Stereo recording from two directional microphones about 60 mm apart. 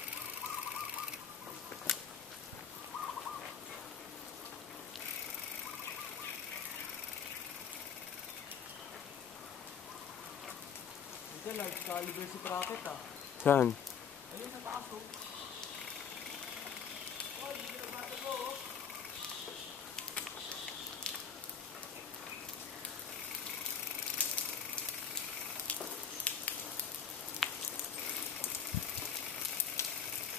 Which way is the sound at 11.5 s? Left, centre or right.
Left.